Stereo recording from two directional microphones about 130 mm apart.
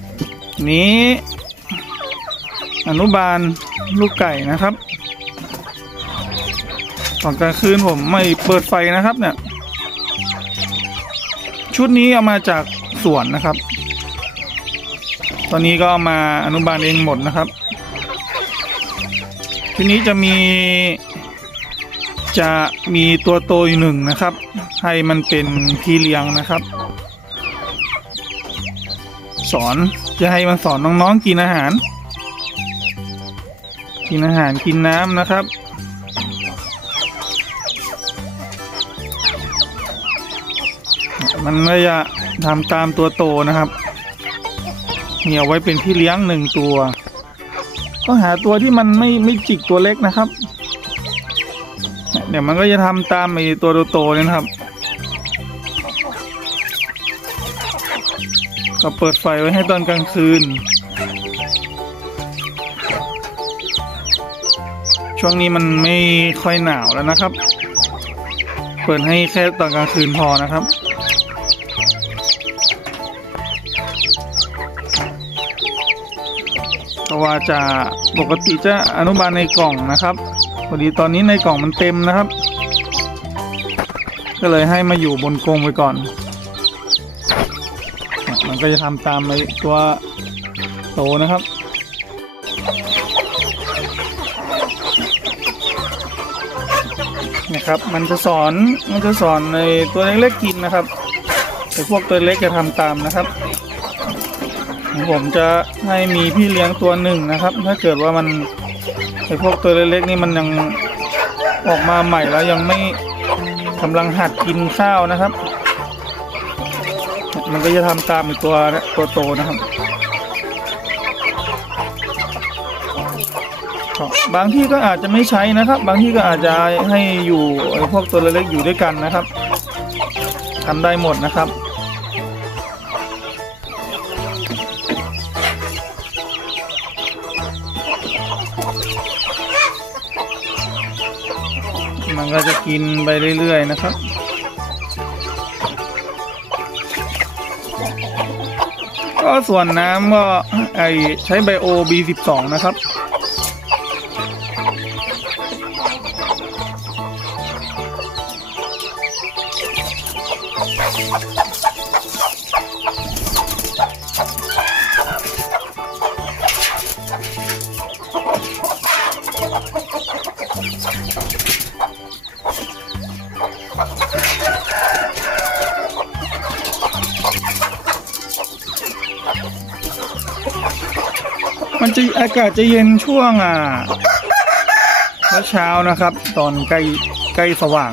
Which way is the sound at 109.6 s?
5° right (ahead or behind).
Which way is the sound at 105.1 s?
5° right (ahead or behind).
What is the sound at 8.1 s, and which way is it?
Speech, 5° right (ahead or behind).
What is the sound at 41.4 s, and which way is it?
Speech, 5° right (ahead or behind).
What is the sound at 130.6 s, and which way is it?
Speech, 5° right (ahead or behind).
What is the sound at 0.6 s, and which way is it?
Speech, 5° right (ahead or behind).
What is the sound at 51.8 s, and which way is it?
Speech, 10° right (ahead or behind).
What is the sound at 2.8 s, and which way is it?
Speech, centre (ahead or behind).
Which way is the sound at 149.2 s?
5° right (ahead or behind).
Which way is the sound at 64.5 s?
Centre (ahead or behind).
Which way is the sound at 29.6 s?
Centre (ahead or behind).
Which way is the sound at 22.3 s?
5° right (ahead or behind).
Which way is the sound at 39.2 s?
60° left (ahead or behind).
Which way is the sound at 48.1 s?
25° right (ahead or behind).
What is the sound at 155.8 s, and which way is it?
Chicken, 35° right (ahead or behind).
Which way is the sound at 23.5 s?
5° right (ahead or behind).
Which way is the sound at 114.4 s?
Centre (ahead or behind).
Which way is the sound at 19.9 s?
10° right (ahead or behind).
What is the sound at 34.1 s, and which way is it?
Speech, 15° right (ahead or behind).